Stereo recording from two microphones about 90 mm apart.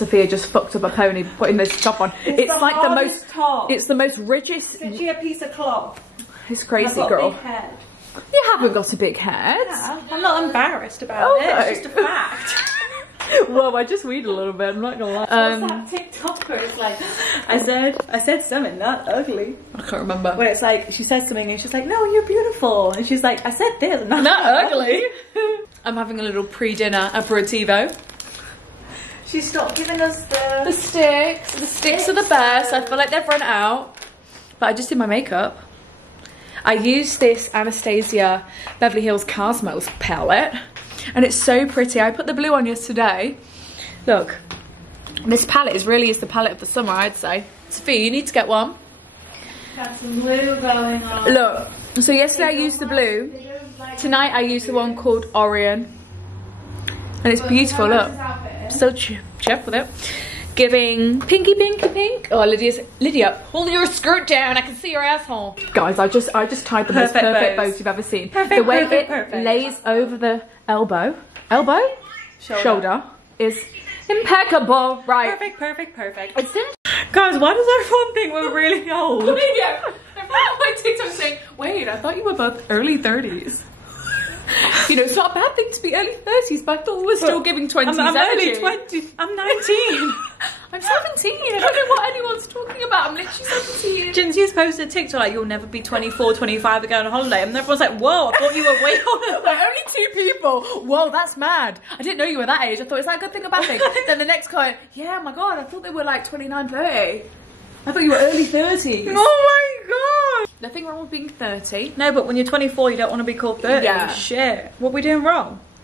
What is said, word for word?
Sophia just fucked up a pony putting this top on. It's, it's like the most top. It's the most rigid. It's a piece of cloth. It's crazy, I've got girl. A big head. You haven't got a big head. Yeah, I'm not embarrassed about okay. it. It's just a fact. Whoa, I just weed a little bit. I'm not gonna lie. Um, What's that TikToker? It's like I said, I said something not ugly. I can't remember. Where it's like she says something and she's like, "No, you're beautiful," and she's like, "I said this, not, not ugly." I'm having a little pre-dinner aperitivo. She stopped giving us the the sticks. The sticks are the best. I feel like they've run out, but I just did my makeup. I used this Anastasia Beverly Hills Cosmos palette, and it's so pretty. I put the blue on yesterday. Look, this palette is really is the palette of the summer, I'd say. Sophie, you need to get one. Got some blue going on. Look, so yesterday I used the blue. Tonight I used the one called Orion, and it's beautiful. Look. So chip with it, giving pinky pinky pink. Oh, Lydia's Lydia, pull your skirt down. I can see your asshole. Guys, I just I just tied the most perfect, perfect bows you've ever seen. Perfect, the way perfect, it perfect. lays over the elbow, elbow, shoulder, shoulder is impeccable. Right. Perfect, perfect, perfect. It's in Guys, why does everyone think we're really old? Lydia, everyone on my TikTok saying, "Wait, I thought you were both early thirties." You know, it's not a bad thing to be early thirties, but I thought we were still but giving twenties. I'm, I'm early twenty. I'm nineteen. I'm seventeen. I don't know what anyone's talking about. I'm literally seventeen. Jinxie's posted a TikTok like, "You'll never be twenty-four, twenty-five again on holiday." And everyone's like, "Whoa, I thought you were way older." Like, only two people. Whoa, that's mad. I didn't know you were that age. I thought, is that a good thing or bad thing? Then the next comment, yeah, my God, I thought they were like twenty-nine, thirty. I thought you were early thirties. Oh my God. Nothing wrong with being thirty. No, but when you're twenty-four, you don't want to be called thirty. Yeah. Shit. What are we doing wrong?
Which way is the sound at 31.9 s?
15° left (ahead or behind).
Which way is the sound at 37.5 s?
20° right (ahead or behind).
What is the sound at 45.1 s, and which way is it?
A woman's voice, 20° right (ahead or behind).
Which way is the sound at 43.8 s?
20° right (ahead or behind).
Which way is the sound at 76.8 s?
10° right (ahead or behind).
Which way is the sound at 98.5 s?
20° right (ahead or behind).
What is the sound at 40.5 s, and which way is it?
A woman's voice, 10° left (ahead or behind).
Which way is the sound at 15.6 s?
20° right (ahead or behind).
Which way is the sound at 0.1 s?
15° left (ahead or behind).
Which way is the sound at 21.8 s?
20° left (ahead or behind).